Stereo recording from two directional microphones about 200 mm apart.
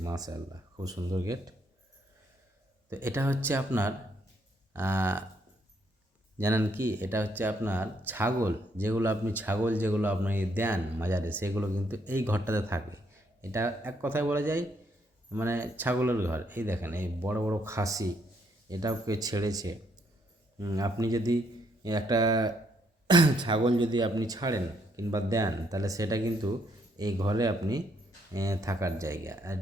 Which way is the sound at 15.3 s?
10° right (ahead or behind).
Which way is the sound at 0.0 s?
20° right (ahead or behind).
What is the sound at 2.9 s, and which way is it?
Speech, 10° right (ahead or behind).